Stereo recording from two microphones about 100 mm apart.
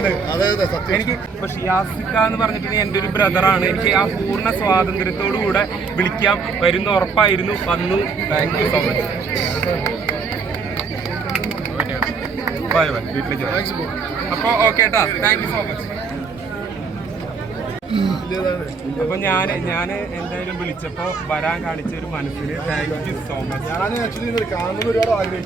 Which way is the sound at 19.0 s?
20° left (ahead or behind).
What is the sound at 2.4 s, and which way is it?
Speech, 40° left (ahead or behind).